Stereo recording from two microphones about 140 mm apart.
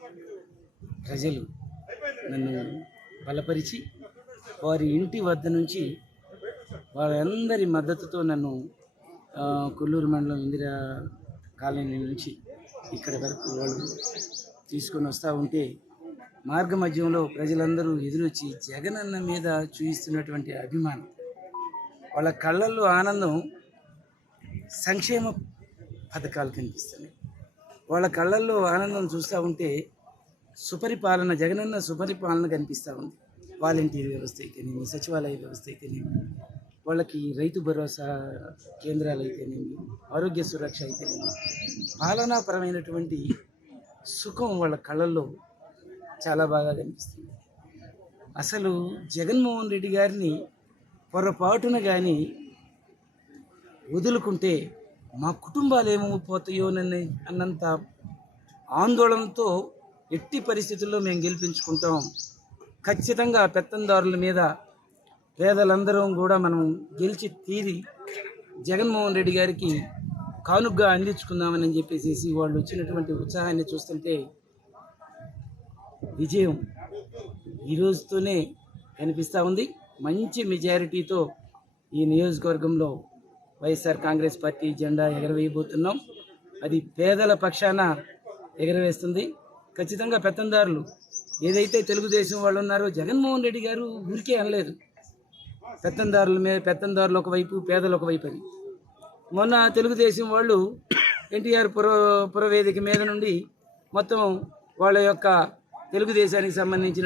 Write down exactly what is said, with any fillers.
ప్రజలు నన్ను బలపరిచి వారి ఇంటి వద్ద నుంచి వారందరి మద్దతుతో నన్ను కొల్లూరు మండలం ఇందిరా కాలనీ నుంచి ఇక్కడ వరకు వాళ్ళు తీసుకొని వస్తూ ఉంటే మార్గ మధ్యంలో ప్రజలందరూ ఎదురొచ్చి జగనన్న మీద చూపిస్తున్నటువంటి అభిమానం, వాళ్ళ కళ్ళల్లో ఆనందం సంక్షేమ పథకాలు కనిపిస్తున్నాయి. వాళ్ళ కళ్ళల్లో ఆనందం చూస్తూ ఉంటే సుపరిపాలన, జగనన్న సుపరిపాలన కనిపిస్తూ ఉంది. వాలంటీర్ వ్యవస్థ అయితేనేమి, సచివాలయ వ్యవస్థ అయితేనేమి, వాళ్ళకి రైతు భరోసా కేంద్రాలు అయితేనేమి, ఆరోగ్య సురక్ష అయితేనేమి, పాలనాపరమైనటువంటి సుఖం వాళ్ళ కళ్ళల్లో చాలా బాగా కనిపిస్తుంది. అసలు జగన్మోహన్ రెడ్డి గారిని పొరపాటున కానీ వదులుకుంటే మా కుటుంబాలు ఏమైపోతాయో నన్ను అన్నంత ఆందోళనతో ఎట్టి పరిస్థితుల్లో మేము గెలిపించుకుంటాం. ఖచ్చితంగా పెత్తందారుల మీద పేదలందరం కూడా మనం గెలిచి తీరి జగన్మోహన్ రెడ్డి గారికి కానుగ్గా అందించుకుందామని చెప్పేసి వాళ్ళు వచ్చినటువంటి ఉత్సాహాన్ని చూస్తుంటే విజయం ఈరోజుతోనే కనిపిస్తూ ఉంది. మంచి మెజారిటీతో ఈ నియోజకవర్గంలో వైఎస్ఆర్ కాంగ్రెస్ పార్టీ జెండా ఎగరవేయబోతున్నాం. అది పేదల పక్షాన ఎగరవేస్తుంది. ఖచ్చితంగా పెత్తందారులు ఏదైతే తెలుగుదేశం వాళ్ళు ఉన్నారో, జగన్మోహన్ రెడ్డి గారు ఊరికే అనలేదు పెత్తందారుల మీద, పెత్తందారులు ఒకవైపు పేదలు ఒకవైపు అని. మొన్న తెలుగుదేశం వాళ్ళు ఎన్టీఆర్ పుర పురవేదిక మీద నుండి మొత్తం వాళ్ళ యొక్క తెలుగుదేశానికి సంబంధించిన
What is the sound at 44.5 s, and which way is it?
A man's voice, 20° right (ahead or behind).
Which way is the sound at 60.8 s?
20° right (ahead or behind).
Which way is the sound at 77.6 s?
15° right (ahead or behind).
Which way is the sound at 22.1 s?
15° right (ahead or behind).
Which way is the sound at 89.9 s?
15° right (ahead or behind).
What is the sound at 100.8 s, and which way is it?
Cough, 35° right (ahead or behind).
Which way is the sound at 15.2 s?
15° right (ahead or behind).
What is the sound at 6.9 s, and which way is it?
A man's voice, 10° right (ahead or behind).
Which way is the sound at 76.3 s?
15° right (ahead or behind).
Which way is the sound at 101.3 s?
10° right (ahead or behind).